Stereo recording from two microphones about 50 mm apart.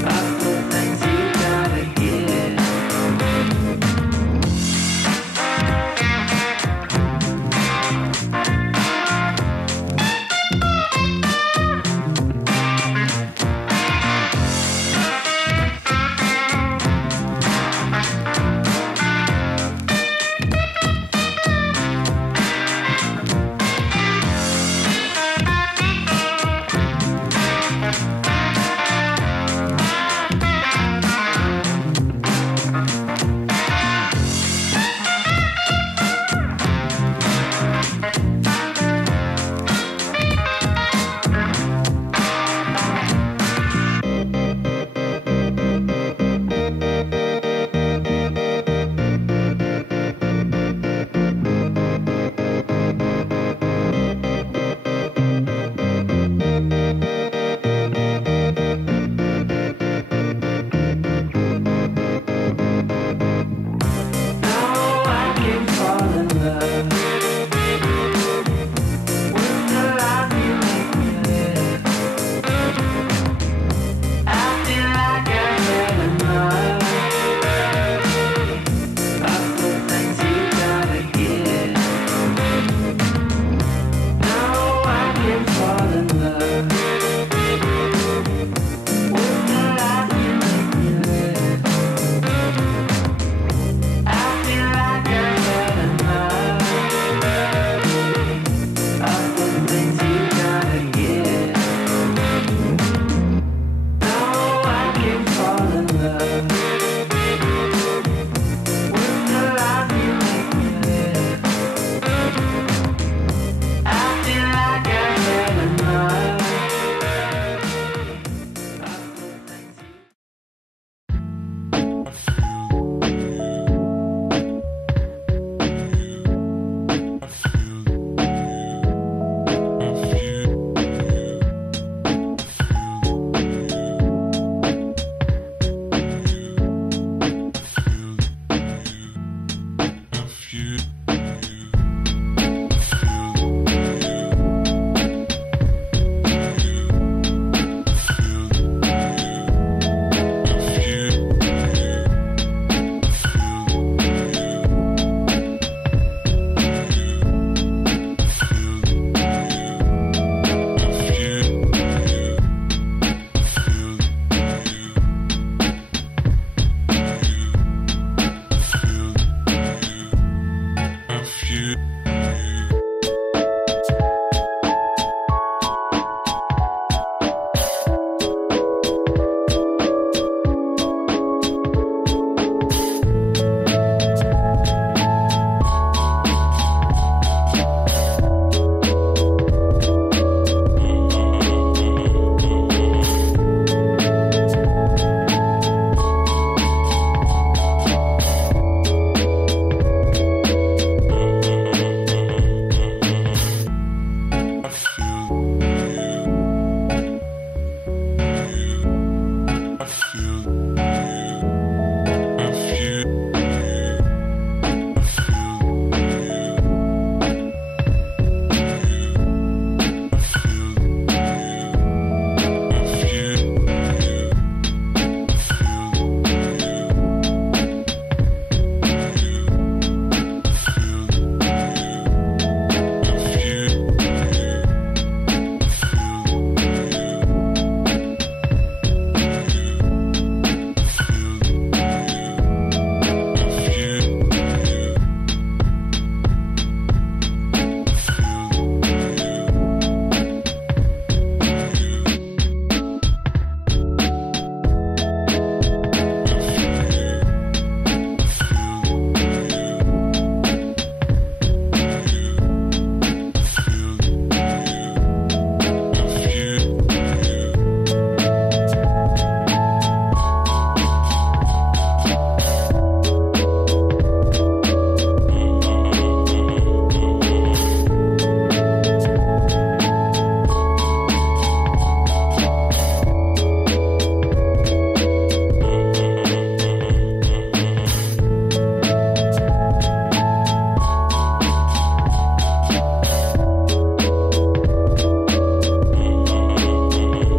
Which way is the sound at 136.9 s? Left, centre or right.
Right.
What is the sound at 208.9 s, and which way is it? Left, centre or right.
Music, right.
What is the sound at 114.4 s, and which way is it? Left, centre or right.
Music, centre.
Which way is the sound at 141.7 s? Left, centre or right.
Right.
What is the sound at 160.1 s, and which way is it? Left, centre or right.
Music, right.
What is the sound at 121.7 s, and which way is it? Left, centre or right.
Music, right.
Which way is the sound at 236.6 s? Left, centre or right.
Right.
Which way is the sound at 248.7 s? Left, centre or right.
Right.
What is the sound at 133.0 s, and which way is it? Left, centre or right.
Music, right.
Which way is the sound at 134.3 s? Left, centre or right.
Right.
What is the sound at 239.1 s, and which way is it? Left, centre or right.
Music, right.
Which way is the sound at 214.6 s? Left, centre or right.
Right.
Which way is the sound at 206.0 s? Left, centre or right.
Right.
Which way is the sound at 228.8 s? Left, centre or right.
Right.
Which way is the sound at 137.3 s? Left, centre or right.
Right.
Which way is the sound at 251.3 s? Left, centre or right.
Right.